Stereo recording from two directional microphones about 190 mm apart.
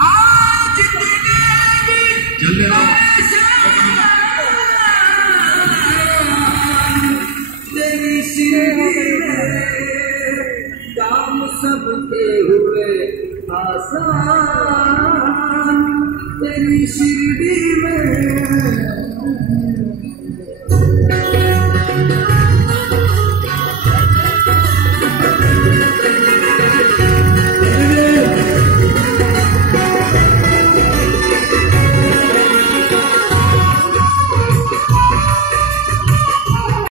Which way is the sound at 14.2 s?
50° right (ahead or behind).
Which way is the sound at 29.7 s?
40° right (ahead or behind).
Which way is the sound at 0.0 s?
20° right (ahead or behind).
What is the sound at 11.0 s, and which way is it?
Music, 55° right (ahead or behind).